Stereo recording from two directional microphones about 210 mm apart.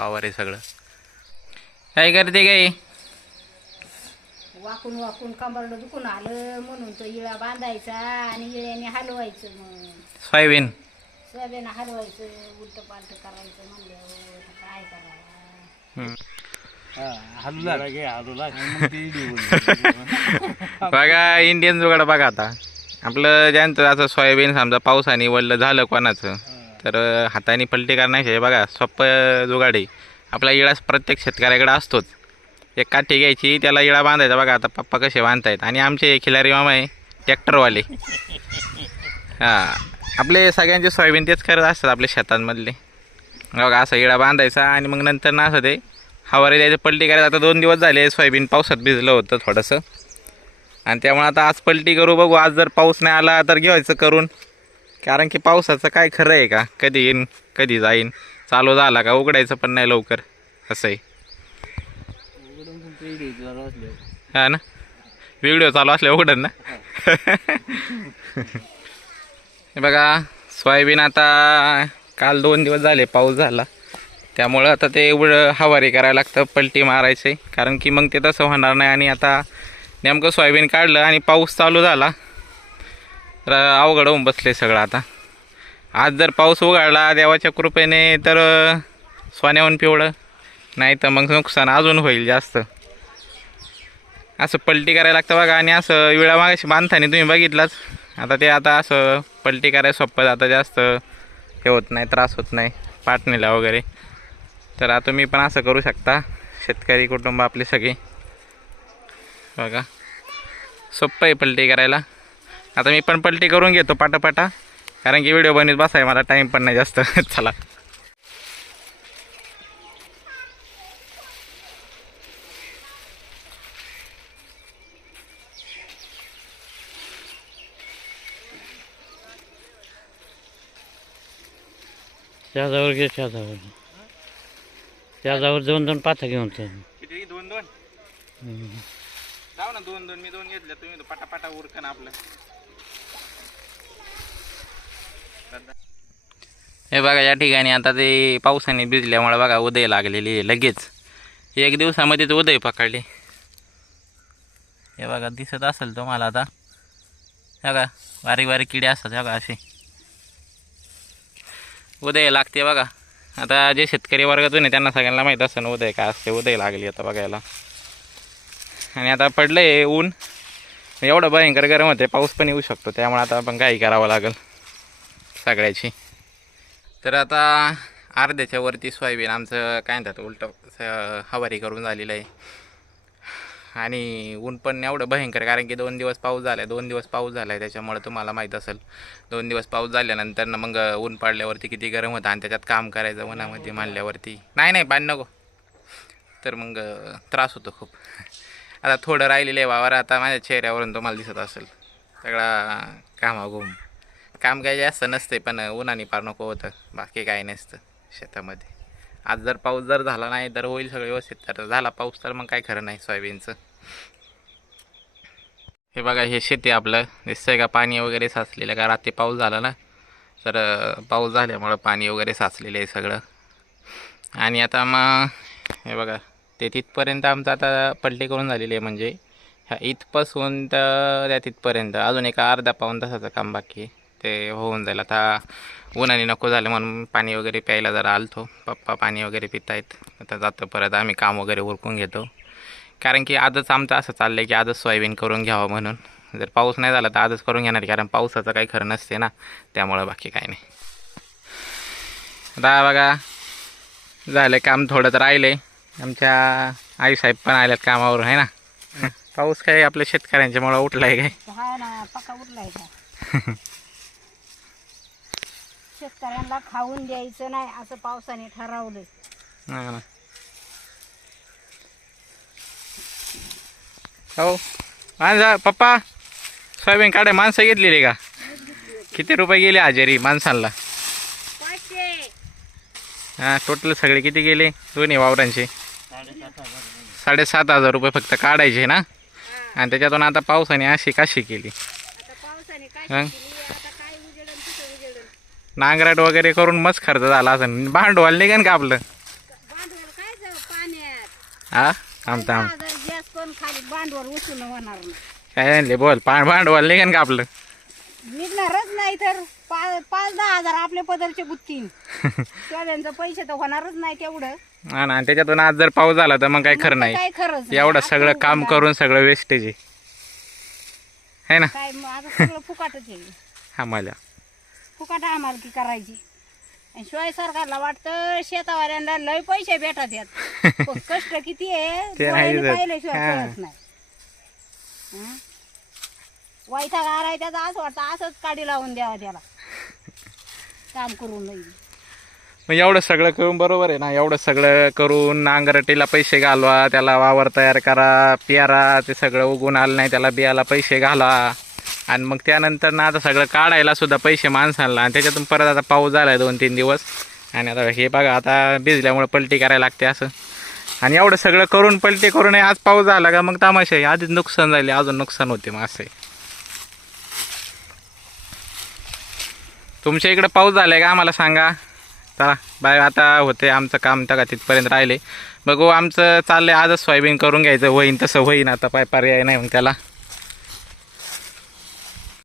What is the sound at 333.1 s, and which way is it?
Speech, 15° right (ahead or behind).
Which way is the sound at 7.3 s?
Centre (ahead or behind).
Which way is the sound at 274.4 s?
10° right (ahead or behind).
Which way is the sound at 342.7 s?
Centre (ahead or behind).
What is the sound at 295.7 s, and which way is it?
Speech, centre (ahead or behind).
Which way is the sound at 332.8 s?
5° left (ahead or behind).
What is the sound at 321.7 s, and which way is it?
Speech, 5° left (ahead or behind).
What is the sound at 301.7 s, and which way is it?
Speech, 5° left (ahead or behind).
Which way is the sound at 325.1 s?
35° left (ahead or behind).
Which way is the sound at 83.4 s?
5° right (ahead or behind).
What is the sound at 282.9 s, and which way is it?
Speech, centre (ahead or behind).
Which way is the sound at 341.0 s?
5° left (ahead or behind).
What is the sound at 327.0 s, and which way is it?
Speech, 5° left (ahead or behind).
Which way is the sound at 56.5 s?
Centre (ahead or behind).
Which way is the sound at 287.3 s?
Centre (ahead or behind).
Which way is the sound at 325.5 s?
20° left (ahead or behind).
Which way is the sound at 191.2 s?
Centre (ahead or behind).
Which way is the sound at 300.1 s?
45° left (ahead or behind).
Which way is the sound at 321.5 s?
5° right (ahead or behind).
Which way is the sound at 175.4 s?
Centre (ahead or behind).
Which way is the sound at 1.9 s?
5° left (ahead or behind).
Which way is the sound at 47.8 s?
Centre (ahead or behind).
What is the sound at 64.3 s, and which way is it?
Speech, centre (ahead or behind).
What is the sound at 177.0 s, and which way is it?
Speech, centre (ahead or behind).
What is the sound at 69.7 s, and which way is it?
Speech, centre (ahead or behind).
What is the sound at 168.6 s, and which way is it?
Speech, 5° right (ahead or behind).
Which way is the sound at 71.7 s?
10° left (ahead or behind).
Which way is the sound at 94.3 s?
Centre (ahead or behind).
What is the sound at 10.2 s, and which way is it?
Speech, 5° left (ahead or behind).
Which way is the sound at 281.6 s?
40° left (ahead or behind).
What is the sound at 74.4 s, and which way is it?
Speech, 5° left (ahead or behind).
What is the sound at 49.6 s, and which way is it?
Speech, 20° left (ahead or behind).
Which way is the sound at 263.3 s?
Centre (ahead or behind).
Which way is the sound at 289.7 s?
Centre (ahead or behind).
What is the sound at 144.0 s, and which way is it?
Splash, 20° right (ahead or behind).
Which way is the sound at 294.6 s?
Centre (ahead or behind).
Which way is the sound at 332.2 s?
15° right (ahead or behind).